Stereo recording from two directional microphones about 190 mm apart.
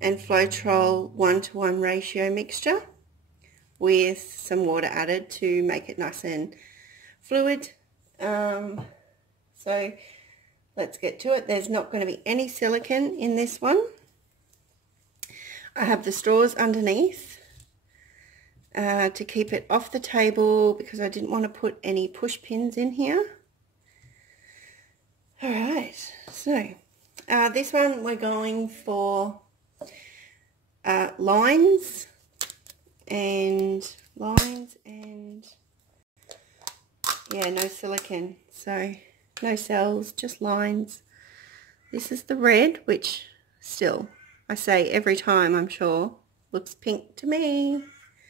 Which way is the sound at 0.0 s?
50° right (ahead or behind).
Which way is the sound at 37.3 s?
40° right (ahead or behind).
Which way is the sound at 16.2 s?
45° right (ahead or behind).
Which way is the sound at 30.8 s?
45° right (ahead or behind).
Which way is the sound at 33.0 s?
40° right (ahead or behind).